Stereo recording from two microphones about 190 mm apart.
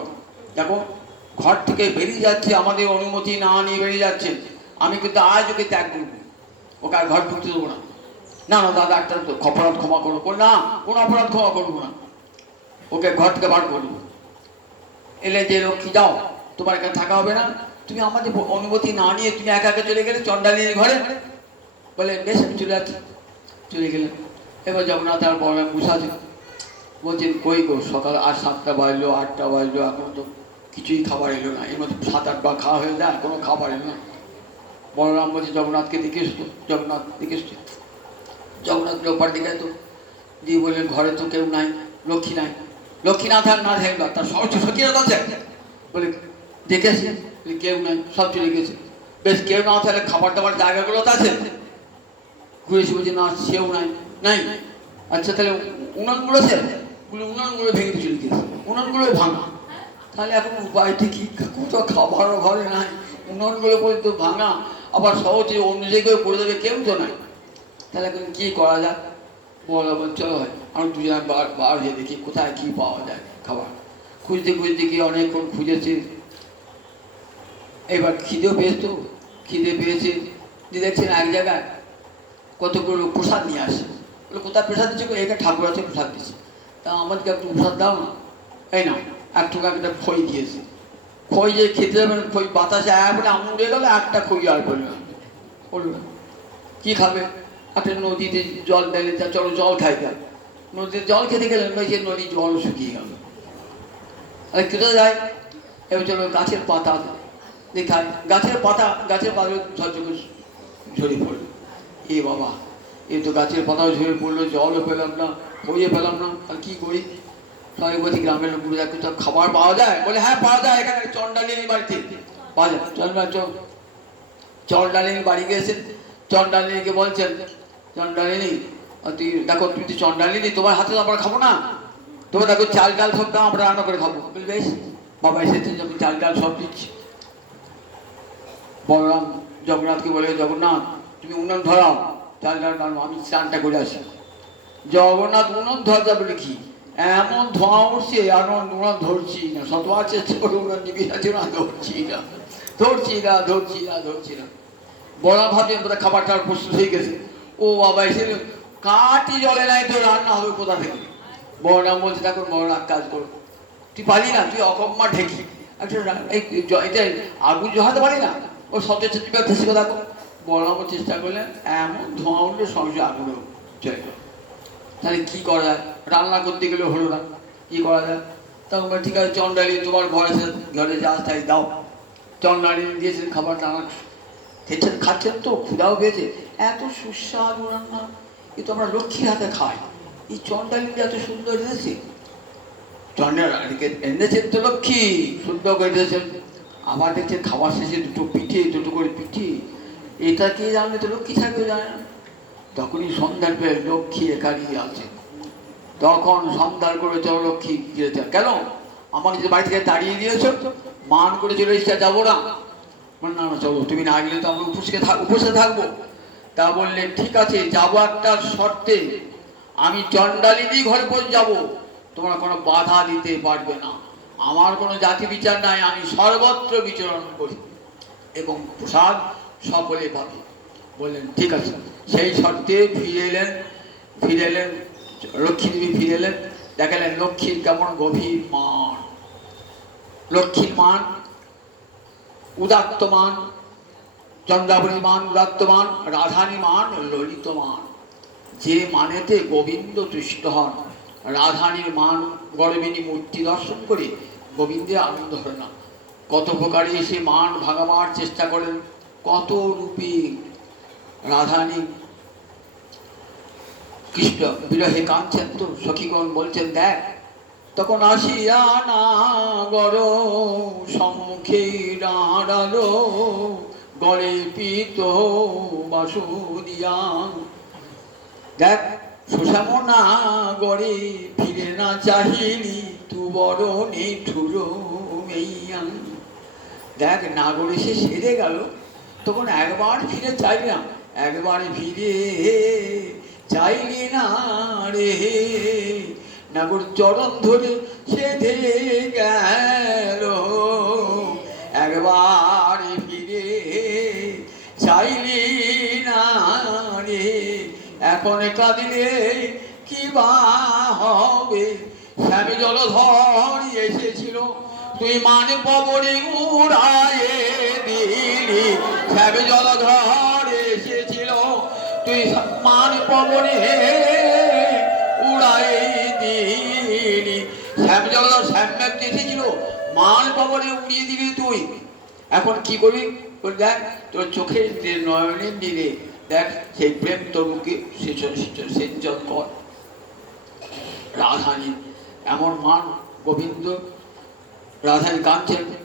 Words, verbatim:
দেখো ঘর থেকে বেরিয়ে যাচ্ছে, আমাদের অনুমতি না নিয়ে বেরিয়ে যাচ্ছে, আমি কিন্তু আজ ওকে ত্যাগ করবো, ওকে আর ঘর ঢুকতে দেবো না। না না দাদা একটা অপরাধ ক্ষমা করবো না, কোনো অপরাধ ক্ষমা করবো না, ওকে ঘর থেকে বার করবো। এলে যে লক্ষ্মী যাও, তোমার এখানে থাকা হবে না, তুমি আমাদের অনুমতি না নিয়ে তুমি একা একা চলে গেলে চণ্ডালীর ঘরে। বলে বেশ আমি চলে যাচ্ছি। চলে গেলেন। এবার জগন্নাথ আর বড় বসে আছে, বলছেন কই গো সকাল আর সাতটা বাজলো, আটটা বাজলো, এখন তো কিছুই খাবার এলো না, এর মধ্যে সাত আটবার খাওয়া হয়ে যায়, কোনো খাবার এলো না। বলরাম বলছে জগন্নাথকে দেখে এসতো, জগন্নাথ দেখে এসছে। জগন্নাথ লোপার দিকে তো দিয়ে বললেন ঘরে তো কেউ নাই, লক্ষ্মী নাই। লক্ষ্মী না থাক না থাকলো, তার সব সত্যিরা আছে বলে দেখে এসে কেউ নাই, সব চলে গেছে। বেশ কেউ না থাকলে খাবার দাবার জায়গাগুলো তো আছে। ঘুরে এসে বলছে না সেও নাই, নাই। আচ্ছা তাহলে উনানগুলো আছে, উনানগুলো ভেঙে চলে গেছে, উনানগুলো ভাঙা। তাহলে এখন উপায়টি কি, কোথাও খাবারও ঘরে নাই, উনানগুলো পর্যন্ত ভাঙা, আবার সহজে অন্য জায়গায় করে দেবে, কেউ তো নাই। তাহলে এখন কী করা যায়? বলো চলো হয় আমি দুজনে বার বার হয়ে দেখি কোথায় কী পাওয়া যায় খাবার। খুঁজতে খুঁজতে গিয়ে অনেকক্ষণ খুঁজেছে। এবার খিদেও পেয়েছে, তো খিদে পেয়েছে, দেখছেন এক জায়গায় কতগুলো প্রসাদ নিয়ে আসে। বলে কোথায় প্রসাদ দিচ্ছে? এখানে ঠাকুর আছে প্রসাদ দিচ্ছে। তা আমাদেরকে একটু প্রসাদ দাও না। এই না একটু একটা খই দিয়েছে। খই যে খেতে যাবেন, খই বাতাসে এক বলে আমুন উড়ে গেল, একটা খই আর বলল না। বলল না কী খাবে? একটা নদীতে জল দিলে তা চলো জল খাই গেল। নদীতে জল খেতে গেলেন, যে নদীর জল শুকিয়ে গেল। আর কেটে যায়, এবার চলো গাছের পাতা দেখায়, গাছের পাতা গাছের পাতা ঝরঝরে ঝরে পড়ল। এ বাবা, এই তো গাছের পাতাও ঝরে পড়লো, জলও পেলাম না, খইয়ে পেলাম না, আর কী করি? সবাই বলছি গ্রামের লোকগুলো দেখো সব খাবার পাওয়া যায়। বলে হ্যাঁ পাওয়া যায়, এখানে চণ্ডালীর বাড়িতে পাওয়া যায়। চল চল চণ্ডালীর বাড়ি গিয়েছেন। চণ্ডালীকে বলছেন চণ্ডালিনী তুই দেখো, তুই তো চণ্ডালিনী, তোমার হাতে আমরা খাবো না, তোমার দেখো চাল ডাল সব দাও, আমরা রান্না করে খাবো। বলি বেশ, বাবা এসেছেন যখন চাল ডাল সব দিচ্ছি। বলরাম জগন্নাথকে বলে জগন্নাথ তুমি উনুন ধরাও, চাল ডাল রান্না, আমি স্নানটা করে আসি। জগন্নাথ উনুন ধর যাবে কি, এমন ধোঁয়া উঠছে, আর উনুন ধরছি না, শতবার চেষ্টা করে উনুন জিজ্ঞেস আছে না, ধরছি না ধরছি না ধরছি না ধরছি না বলরাম ভাবছেন বোধ হয় খাবারটার প্রস্তুত হয়ে গেছে। ও বাবা এসে কাটি জলে নাই তো রান্না হবে কোথা থেকে? বলরাম বলছে দেখো বড় এক কাজ করো, তুই পারি না, তুই অকম্মা ঢেকি একটা এটা আগুন জহাতে পারি না, ও সতেজ চেষ্টা দেখো। বলরাম চেষ্টা করলেন, এমন ধোঁয়া উঠলে সঙ্গে আগুনও চলে গেল। তাহলে কী করা যায়? রান্না করতে গেলে হলো না, কী করা যায়? তখন ঠিক আছে চণ্ডালী তোমার ঘরে ঘরে যা তাই দাও। চন্দ্রাণী দিয়েছেন খাবার রান্না খেয়েছেন খাচ্ছেন তো ক্ষুধাও পেয়েছে, এত সুস্বাদু রান্না, এ তো আমরা লক্ষ্মীর হাতে খাই, এই চন্দ্রাণী এত সুন্দর এনেছে, চন্দ্রাণীকে এনেছেন তো লক্ষ্মী সুন্দর করে দিয়েছেন। আবার দেখছেন খাবার শেষে দুটো পিঠে, দুটো করে পিঠে, এটা কে জানলে তো লক্ষ্মী থাকবে জানে না। তখনই সন্ধ্যার পেয়ে লক্ষ্মী একাই আছে, তখন সন্ধ্যার করে চলো লক্ষ্মী গিয়েছে, কেন আমাকে যে বাড়ি থেকে তাড়িয়ে দিয়েছ, মান করে চলে এসে যাবো না, না না চলো তুমি না গেলে তো আমরা উপসে উপসে থাকবো। তা বললে ঠিক আছে যাবো, একটা শর্তে, আমি চণ্ডালিনী ঘরে পৌঁছে যাবো, তোমরা কোনো বাধা দিতে পারবে না, আমার কোনো জাতি বিচার নাই, আমি সর্বত্র বিচরণ করি এবং প্রসাদ সকলে পাবে। বললেন ঠিক আছে, সেই শর্তে ফিরে এলেন, ফিরে এলেন লক্ষ্মীদেবী ফিরে এলেন, দেখালেন লক্ষ্মীর কেমন গভীর মান, লক্ষ্মীর মান উদাত্ত মান, চন্দ্রাবলী মান উদাত্ত মান, রাধানী মান ললিত মান, যে মানেতে গোবিন্দ তুষ্ট হন, রাধানীর মান গর্বিনী মূর্তি দর্শন করে গোবিন্দের আনন্দ হয় না, কত প্রকারে এসে মান ভাঙাবার চেষ্টা করেন, কত রূপে রাধানী কৃষ্ণ বিরহে কাঁদছেন, তো সখীগণ বলছেন দেখ, তখন আসিয়া না গড় সম্মুখে দাঁড়ালো, গলে পিত বাসুদিয়া, দেখ সুষামনা গড়ে ফিরে না চাহিলি, তু বড় নিঠুর মেইয়া, দেখ নাগর এসে সেরে গেল, তখন একবার ফিরে চাইলি না, একবার ফিরে চাইলি না রে, নাগর চরণ ধরে সেধে গেল, একবার ফিরে চাইলি না রে, এখন কাঁদিলে কি বা হবে, স্বামী জলধর এসেছিল তুই মানে পবনে উড়ায়ে দিলি, স্বামী জলধর এসেছিল তুই মান পবনে উড়ায়ে দিলি, শ্যাম জলধর শ্যাম এসেছিল মান পবনে উড়িয়ে দিলি তুই, এখন কি করবি, দেখ তোর চোখের নয়নের দিলে দেখ সেই প্রেম তরুকে সেঞ্চন কর। রাধানী এমন মান, গোবিন্দ রাধানী কাঁদছেন,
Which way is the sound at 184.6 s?
45° right (ahead or behind).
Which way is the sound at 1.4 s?
50° right (ahead or behind).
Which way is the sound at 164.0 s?
45° right (ahead or behind).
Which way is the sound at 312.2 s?
50° right (ahead or behind).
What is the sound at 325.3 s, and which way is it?
Music, 50° right (ahead or behind).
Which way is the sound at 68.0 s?
45° right (ahead or behind).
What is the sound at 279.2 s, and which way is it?
A man's voice, 50° right (ahead or behind).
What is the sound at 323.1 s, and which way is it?
Music, 50° right (ahead or behind).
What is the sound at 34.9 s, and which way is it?
A man's voice, 45° right (ahead or behind).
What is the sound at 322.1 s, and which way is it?
Music, 50° right (ahead or behind).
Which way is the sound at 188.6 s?
45° right (ahead or behind).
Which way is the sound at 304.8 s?
45° right (ahead or behind).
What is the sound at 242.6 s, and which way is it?
A man's voice, 50° right (ahead or behind).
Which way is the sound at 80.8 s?
45° right (ahead or behind).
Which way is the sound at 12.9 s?
45° right (ahead or behind).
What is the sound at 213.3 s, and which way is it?
A man's voice, 45° right (ahead or behind).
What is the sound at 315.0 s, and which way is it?
Music, 50° right (ahead or behind).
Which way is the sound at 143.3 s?
45° right (ahead or behind).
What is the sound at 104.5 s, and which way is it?
A man's voice, 45° right (ahead or behind).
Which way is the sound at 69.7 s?
45° right (ahead or behind).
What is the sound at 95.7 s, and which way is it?
A man's voice, 45° right (ahead or behind).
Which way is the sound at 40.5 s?
45° right (ahead or behind).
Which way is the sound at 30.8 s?
45° right (ahead or behind).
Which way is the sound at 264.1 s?
50° right (ahead or behind).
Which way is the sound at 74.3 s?
45° right (ahead or behind).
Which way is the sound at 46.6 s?
45° right (ahead or behind).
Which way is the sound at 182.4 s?
45° right (ahead or behind).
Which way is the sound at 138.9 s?
45° right (ahead or behind).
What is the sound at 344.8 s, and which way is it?
A man's voice, 50° right (ahead or behind).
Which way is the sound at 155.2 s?
45° right (ahead or behind).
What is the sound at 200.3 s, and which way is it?
A man's voice, 45° right (ahead or behind).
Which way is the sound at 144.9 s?
45° right (ahead or behind).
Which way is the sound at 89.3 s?
45° right (ahead or behind).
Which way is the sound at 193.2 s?
45° right (ahead or behind).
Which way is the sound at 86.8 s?
45° right (ahead or behind).